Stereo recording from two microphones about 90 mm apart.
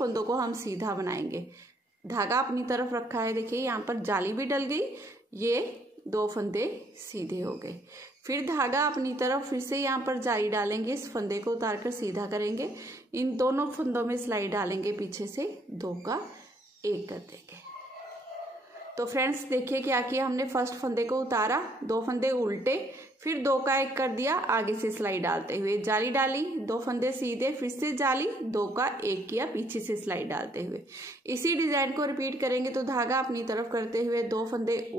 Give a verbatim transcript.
फंदों को हम सीधा बनाएंगे। धागा अपनी तरफ रखा है, देखिए यहाँ पर जाली भी डल गई, ये दो फंदे सीधे हो गए। फिर धागा अपनी तरफ फिर से यहाँ पर जाली डालेंगे, इस फंदे को उतार कर सीधा करेंगे, इन दोनों फंदों में सिलाई डालेंगे, पीछे से दो का एक कर देंगे। तो फ्रेंड्स देखिए क्या किया हमने, फर्स्ट फंदे को उतारा, दो फंदे उल्टे, फिर दो का एक कर दिया, आगे से सिलाई डालते हुए जाली डाली, दो फंदे सीधे, फिर से जाली, दो का एक किया, पीछे से सिलाई डालते हुए। इसी डिजाइन को रिपीट करेंगे। तो धागा अपनी तरफ करते हुए दो फंदे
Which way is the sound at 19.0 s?
30° right (ahead or behind).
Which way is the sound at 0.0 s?
40° right (ahead or behind).